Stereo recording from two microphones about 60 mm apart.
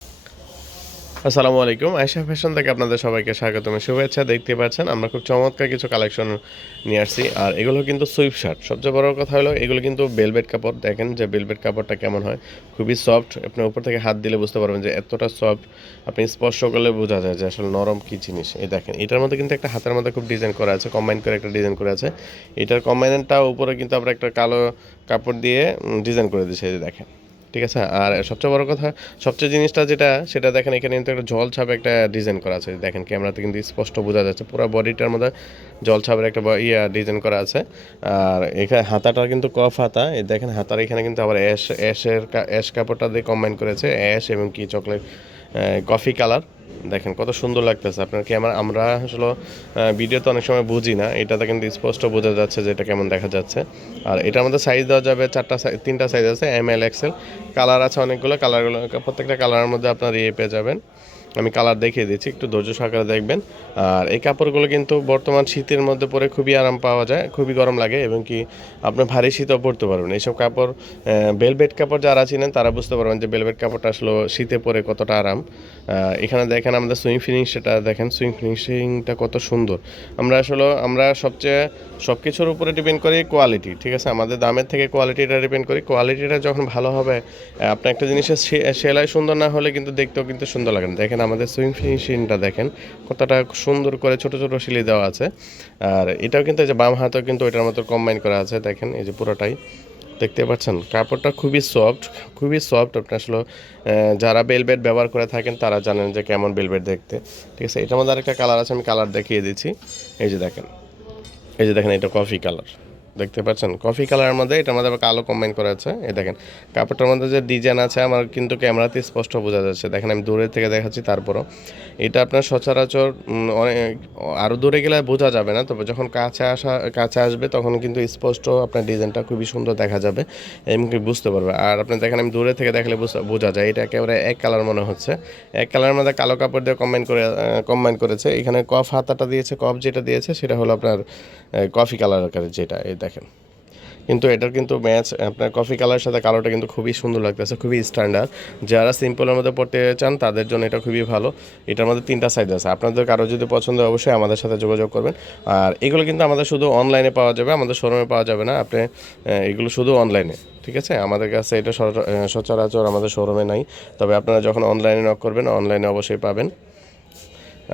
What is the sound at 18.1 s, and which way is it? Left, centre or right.
Speech, right.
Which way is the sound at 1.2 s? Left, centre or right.
Right.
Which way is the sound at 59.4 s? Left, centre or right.
Centre.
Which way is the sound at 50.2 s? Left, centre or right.
Centre.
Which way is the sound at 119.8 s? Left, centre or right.
Centre.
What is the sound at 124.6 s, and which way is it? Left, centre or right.
Speech, centre.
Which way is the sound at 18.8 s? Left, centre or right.
Right.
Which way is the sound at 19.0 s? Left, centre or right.
Right.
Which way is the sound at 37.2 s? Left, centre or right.
Right.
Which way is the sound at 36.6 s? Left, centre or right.
Right.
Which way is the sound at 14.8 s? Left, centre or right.
Centre.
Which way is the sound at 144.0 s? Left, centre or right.
Centre.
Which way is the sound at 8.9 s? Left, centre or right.
Centre.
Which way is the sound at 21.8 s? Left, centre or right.
Right.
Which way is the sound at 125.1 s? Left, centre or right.
Centre.